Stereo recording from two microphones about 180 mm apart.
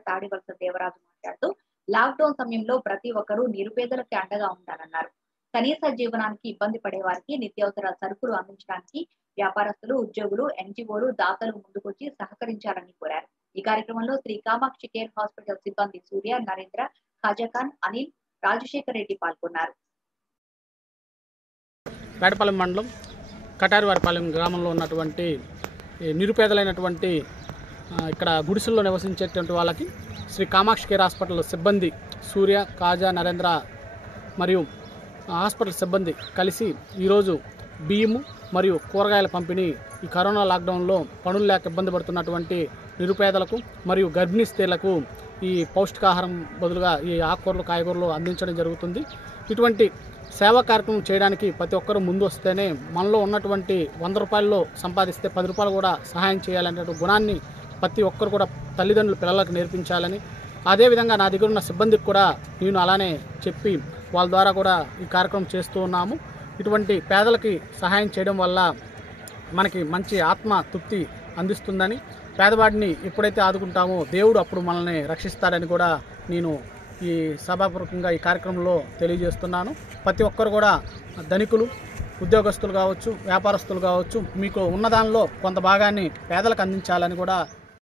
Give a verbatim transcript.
తాడివలస దేవరాజు మాట్లాడుతూ లాక్డౌన్ సమయంలో ప్రతి ఒక్కరూ నిరుపేదలకి అండగా ఉండాలన్నారు. కనీస జీవనానికి ఇబ్బంది పడే వారికి నిత్యావసర సరుకులు అందించడానికి వ్యాపారస్తులు, ఉద్యోగులు, ఎన్జిఓలు, దాతలు ముందుకొచ్చి సహకరించాలని కోరారు. ఈ కార్యక్రమంలో శ్రీ కామాక్షి కేర్ హాస్పిటల్ సిబ్బంది సూర్య, నరేంద్ర, ఖాజాఖాన్, అనిల్, రాజశేఖర్ రెడ్డి పాల్గొన్నారు. మేడపాలెం మండలం కటారివారిపాలెం గ్రామంలో ఉన్నటువంటి నిరుపేదలైనటువంటి ఇక్కడ గుడిసెల్లో నివసించేటువంటి వాళ్ళకి శ్రీ కామాక్షి కేర్ హాస్పిటల్ సిబ్బంది సూర్య, కాజా, నరేంద్ర మరియు హాస్పిటల్ సిబ్బంది కలిసి ఈరోజు బియ్యము మరియు కూరగాయల పంపిణీ ఈ కరోనా లాక్డౌన్లో పనులు లేక ఇబ్బంది పడుతున్నటువంటి నిరుపేదలకు మరియు గర్భిణీ స్త్రీలకు ఈ పౌష్టికాహారం బదులుగా ఈ ఆకుకూరలు, కాయగూరలు అందించడం జరుగుతుంది. ఇటువంటి సేవా కార్యక్రమం చేయడానికి ప్రతి ఒక్కరూ ముందు వస్తేనే మనలో ఉన్నటువంటి వంద రూపాయల్లో సంపాదిస్తే పది రూపాయలు కూడా సహాయం చేయాలనే గుణాన్ని ప్రతి ఒక్కరు కూడా తల్లిదండ్రులు పిల్లలకు నేర్పించాలని, అదేవిధంగా నా దగ్గర ఉన్న సిబ్బందికి కూడా నేను అలానే చెప్పి వాళ్ళ ద్వారా కూడా ఈ కార్యక్రమం చేస్తూ ఉన్నాము. ఇటువంటి పేదలకి సహాయం చేయడం వల్ల మనకి మంచి ఆత్మ తృప్తి అందిస్తుందని, పేదవాడిని ఎప్పుడైతే ఆదుకుంటామో దేవుడు అప్పుడు మనల్ని రక్షిస్తాడని కూడా నేను ఈ సభాపూర్వకంగా ఈ కార్యక్రమంలో తెలియజేస్తున్నాను. ప్రతి ఒక్కరు కూడా ధనికులు, ఉద్యోగస్తులు కావచ్చు, వ్యాపారస్తులు కావచ్చు, మీకు ఉన్నదానిలో కొంత భాగాన్ని పేదలకు అందించాలని కూడా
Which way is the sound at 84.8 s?
30° left (ahead or behind).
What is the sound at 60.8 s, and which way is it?
Speech, 10° left (ahead or behind).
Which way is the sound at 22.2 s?
10° left (ahead or behind).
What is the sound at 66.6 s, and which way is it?
Speech, centre (ahead or behind).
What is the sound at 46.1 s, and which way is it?
Speech, 10° left (ahead or behind).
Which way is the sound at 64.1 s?
10° left (ahead or behind).